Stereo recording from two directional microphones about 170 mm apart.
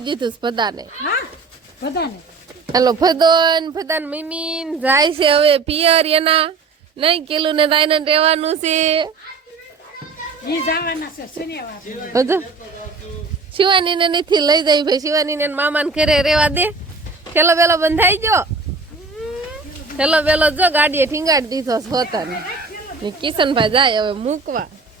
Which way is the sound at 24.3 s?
55° right (ahead or behind).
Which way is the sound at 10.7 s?
65° left (ahead or behind).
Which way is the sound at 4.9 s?
30° right (ahead or behind).